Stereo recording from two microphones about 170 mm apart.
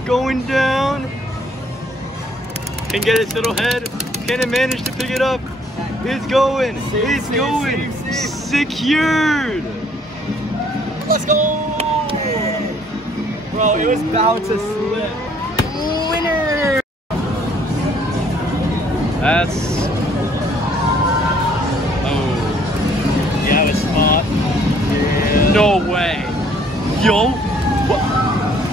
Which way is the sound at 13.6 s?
45° right (ahead or behind).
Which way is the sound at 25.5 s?
5° left (ahead or behind).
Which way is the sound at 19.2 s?
5° left (ahead or behind).